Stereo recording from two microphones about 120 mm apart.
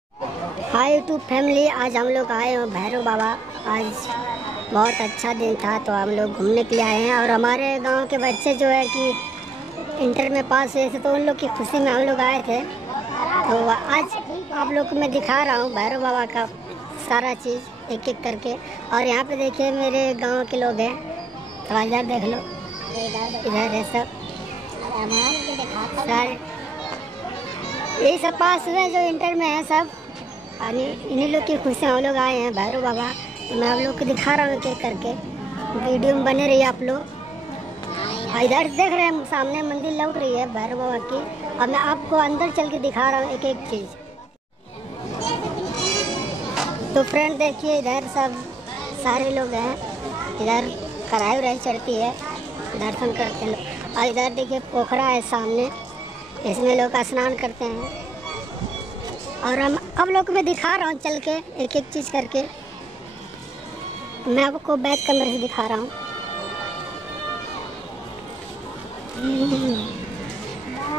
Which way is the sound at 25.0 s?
40° right (ahead or behind).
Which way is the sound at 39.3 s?
10° right (ahead or behind).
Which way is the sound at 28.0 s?
Centre (ahead or behind).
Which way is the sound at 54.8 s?
15° right (ahead or behind).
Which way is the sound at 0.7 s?
10° right (ahead or behind).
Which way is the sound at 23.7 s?
5° right (ahead or behind).